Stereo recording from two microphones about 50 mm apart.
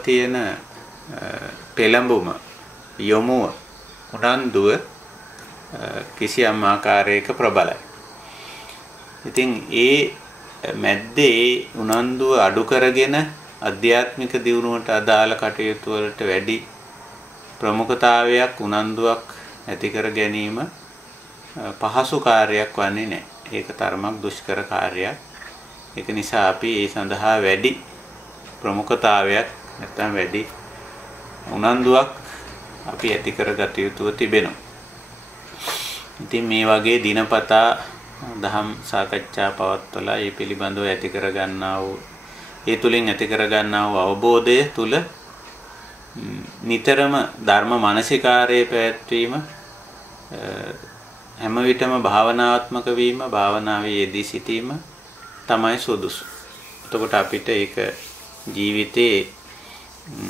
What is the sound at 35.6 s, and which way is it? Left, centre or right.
Speech, centre.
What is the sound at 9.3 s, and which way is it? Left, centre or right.
Speech, centre.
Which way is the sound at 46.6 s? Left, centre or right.
Centre.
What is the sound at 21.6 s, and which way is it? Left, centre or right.
Speech, centre.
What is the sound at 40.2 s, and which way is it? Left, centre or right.
Speech, centre.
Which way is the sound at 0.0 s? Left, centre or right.
Centre.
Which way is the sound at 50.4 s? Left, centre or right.
Centre.